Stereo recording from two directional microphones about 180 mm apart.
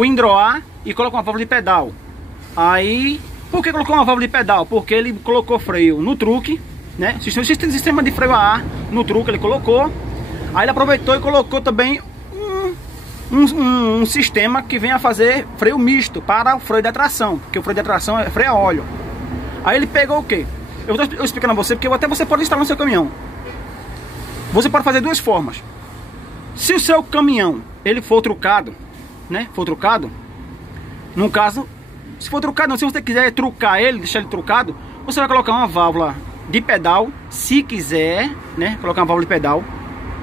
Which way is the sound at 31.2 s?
10° left (ahead or behind).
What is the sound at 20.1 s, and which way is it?
Speech, 15° left (ahead or behind).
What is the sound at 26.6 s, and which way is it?
Speech, 10° left (ahead or behind).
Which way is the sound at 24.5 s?
15° left (ahead or behind).